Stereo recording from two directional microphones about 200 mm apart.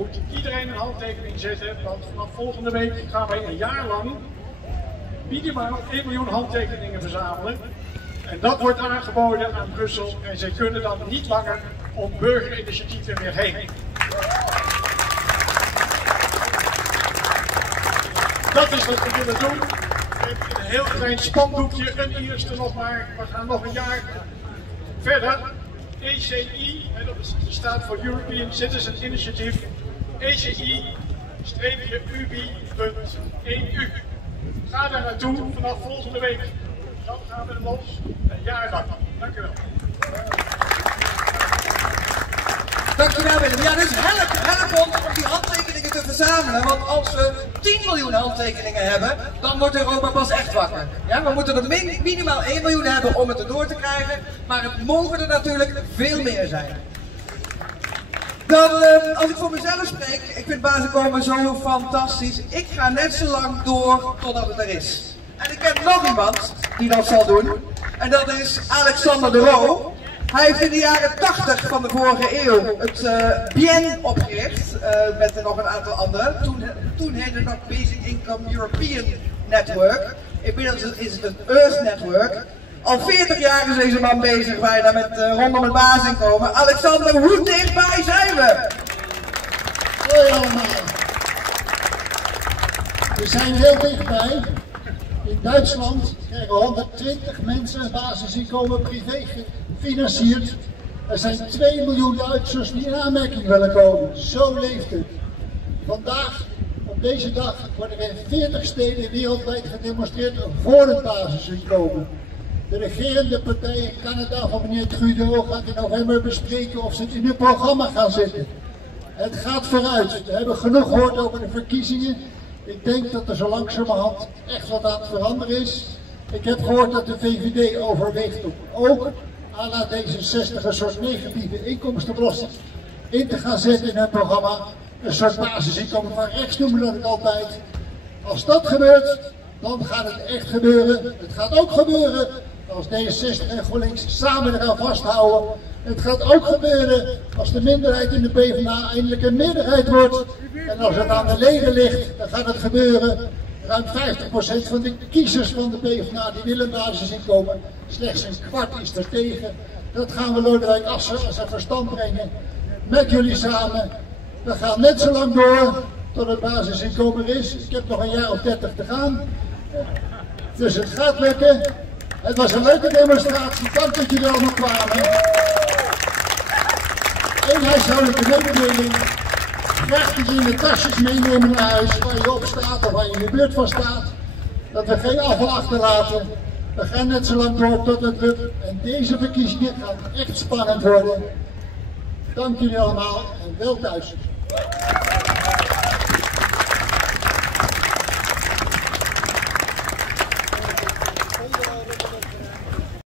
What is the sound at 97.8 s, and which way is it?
A man's voice, 10° left (ahead or behind).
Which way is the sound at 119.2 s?
10° left (ahead or behind).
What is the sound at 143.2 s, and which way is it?
A man's voice, 10° left (ahead or behind).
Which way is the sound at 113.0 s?
10° left (ahead or behind).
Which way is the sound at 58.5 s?
10° left (ahead or behind).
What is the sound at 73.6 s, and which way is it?
A man's voice, 10° left (ahead or behind).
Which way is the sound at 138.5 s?
10° left (ahead or behind).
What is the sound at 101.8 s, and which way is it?
A man's voice, 10° left (ahead or behind).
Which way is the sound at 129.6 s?
10° left (ahead or behind).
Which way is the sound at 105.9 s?
10° left (ahead or behind).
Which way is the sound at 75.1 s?
10° left (ahead or behind).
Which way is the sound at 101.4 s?
10° right (ahead or behind).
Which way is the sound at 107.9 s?
10° left (ahead or behind).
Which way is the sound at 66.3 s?
40° left (ahead or behind).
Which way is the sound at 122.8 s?
10° left (ahead or behind).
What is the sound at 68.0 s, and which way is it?
A man's voice, 10° left (ahead or behind).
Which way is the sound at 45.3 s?
10° left (ahead or behind).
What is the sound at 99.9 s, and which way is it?
A man's voice, 10° left (ahead or behind).